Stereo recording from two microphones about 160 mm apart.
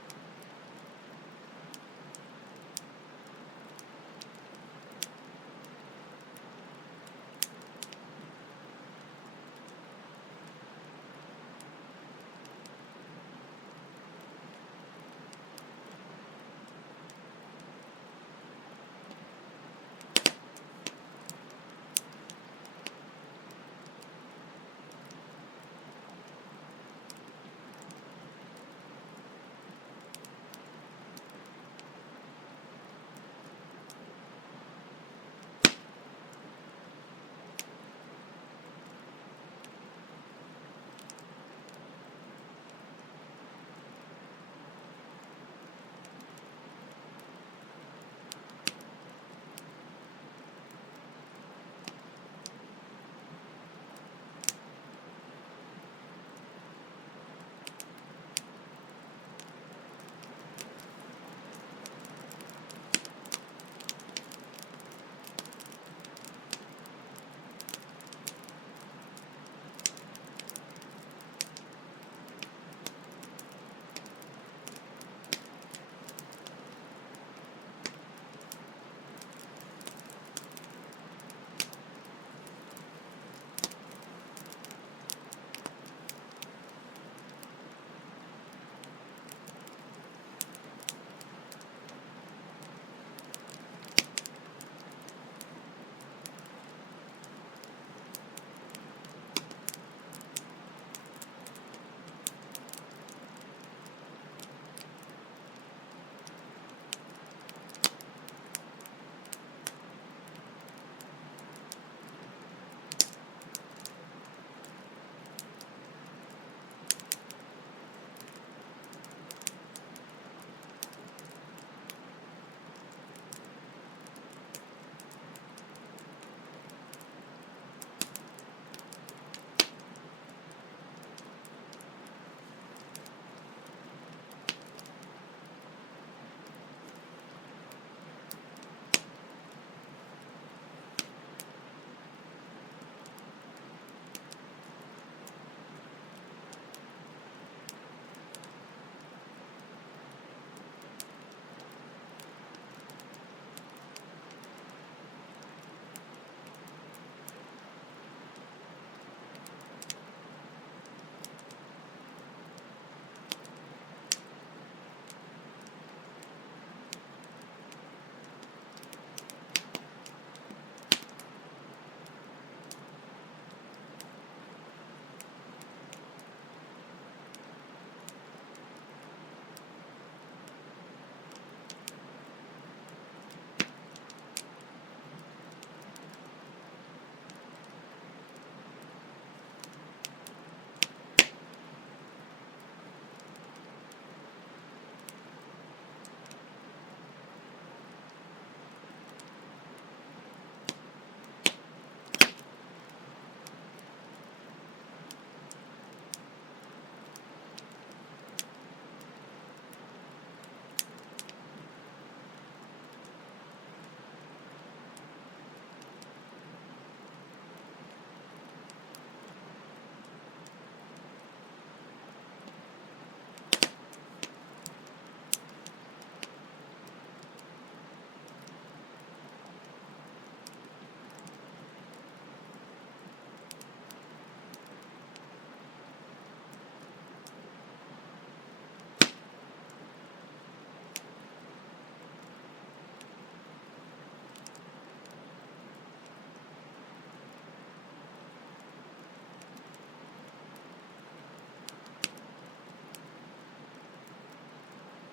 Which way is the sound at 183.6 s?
55° right (ahead or behind).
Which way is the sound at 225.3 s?
50° right (ahead or behind).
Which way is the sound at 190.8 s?
55° right (ahead or behind).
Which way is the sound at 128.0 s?
55° right (ahead or behind).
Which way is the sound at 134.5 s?
50° right (ahead or behind).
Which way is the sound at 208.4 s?
55° right (ahead or behind).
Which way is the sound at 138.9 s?
55° right (ahead or behind).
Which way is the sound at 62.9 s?
55° right (ahead or behind).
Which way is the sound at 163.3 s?
55° right (ahead or behind).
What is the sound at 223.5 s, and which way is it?
Computer keyboard, 50° right (ahead or behind).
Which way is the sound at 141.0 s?
55° right (ahead or behind).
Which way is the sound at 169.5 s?
55° right (ahead or behind).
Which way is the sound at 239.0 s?
55° right (ahead or behind).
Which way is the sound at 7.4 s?
55° right (ahead or behind).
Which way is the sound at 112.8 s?
55° right (ahead or behind).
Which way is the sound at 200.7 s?
50° right (ahead or behind).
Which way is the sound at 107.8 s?
55° right (ahead or behind).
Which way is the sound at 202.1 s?
55° right (ahead or behind).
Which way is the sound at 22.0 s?
55° right (ahead or behind).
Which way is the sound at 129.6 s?
55° right (ahead or behind).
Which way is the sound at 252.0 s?
55° right (ahead or behind).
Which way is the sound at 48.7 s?
55° right (ahead or behind).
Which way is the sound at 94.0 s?
60° right (ahead or behind).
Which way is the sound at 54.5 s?
55° right (ahead or behind).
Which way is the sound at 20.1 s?
50° right (ahead or behind).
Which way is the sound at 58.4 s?
55° right (ahead or behind).